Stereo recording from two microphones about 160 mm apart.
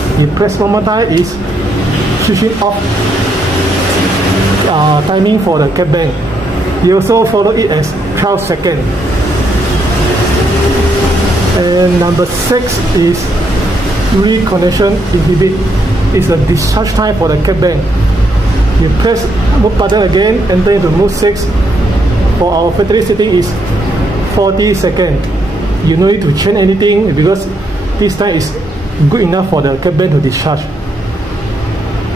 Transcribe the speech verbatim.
You press one more time, is switching off uh, timing for the cap bank. You also follow it as twelve seconds. And number six is reconnection inhibit. It's a discharge time for the cap bank. You press mode button again, enter into mode six. For our factory setting is forty seconds. You no need to change anything because this time is good enough for the cap bank to discharge.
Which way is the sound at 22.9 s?
25° right (ahead or behind).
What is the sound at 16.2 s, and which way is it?
Speech, 20° right (ahead or behind).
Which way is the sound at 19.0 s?
30° right (ahead or behind).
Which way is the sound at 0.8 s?
25° right (ahead or behind).